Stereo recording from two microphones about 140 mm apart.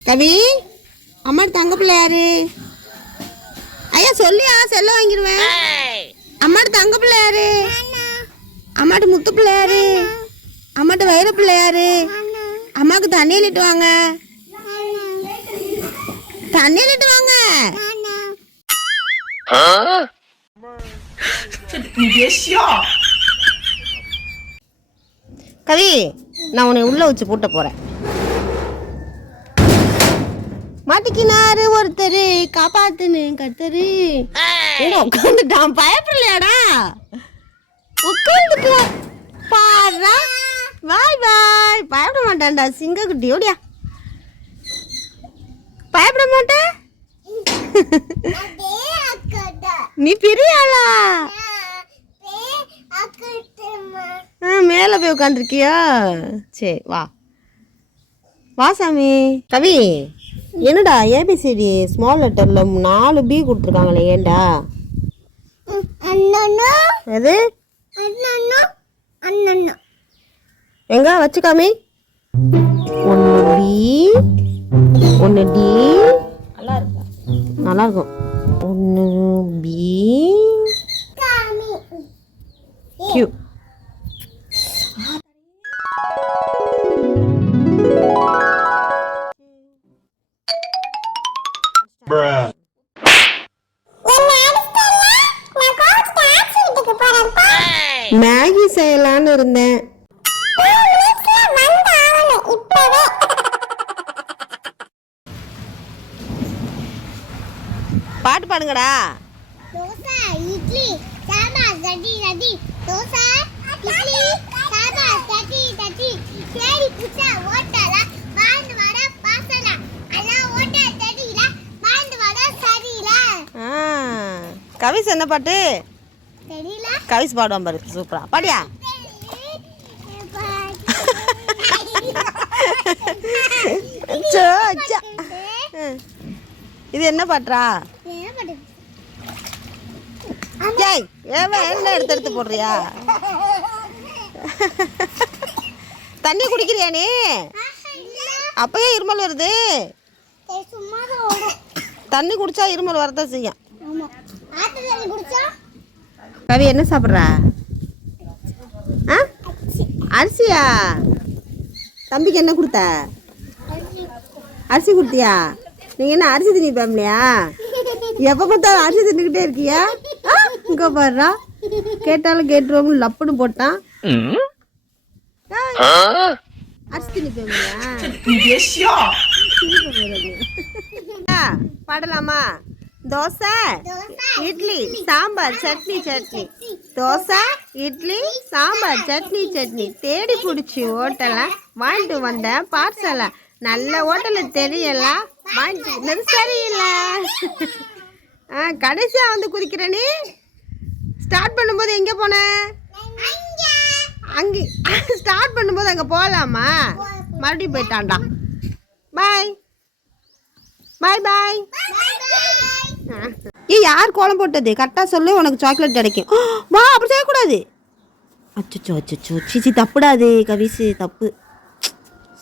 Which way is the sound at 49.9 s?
5° left (ahead or behind).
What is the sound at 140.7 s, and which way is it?
Speech, 25° right (ahead or behind).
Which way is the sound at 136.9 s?
15° right (ahead or behind).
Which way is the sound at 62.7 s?
40° right (ahead or behind).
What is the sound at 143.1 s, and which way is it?
Laughter, 30° right (ahead or behind).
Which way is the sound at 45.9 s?
10° left (ahead or behind).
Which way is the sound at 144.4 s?
20° right (ahead or behind).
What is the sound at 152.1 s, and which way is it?
Speech, 25° right (ahead or behind).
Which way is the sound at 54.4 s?
5° left (ahead or behind).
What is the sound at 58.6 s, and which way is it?
A woman's voice, 5° left (ahead or behind).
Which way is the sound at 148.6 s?
25° right (ahead or behind).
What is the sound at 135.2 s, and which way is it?
Babbling, 20° right (ahead or behind).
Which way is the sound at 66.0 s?
45° right (ahead or behind).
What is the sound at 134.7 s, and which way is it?
A child's voice, 30° right (ahead or behind).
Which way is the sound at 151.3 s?
70° right (ahead or behind).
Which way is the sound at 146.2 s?
25° right (ahead or behind).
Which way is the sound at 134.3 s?
15° right (ahead or behind).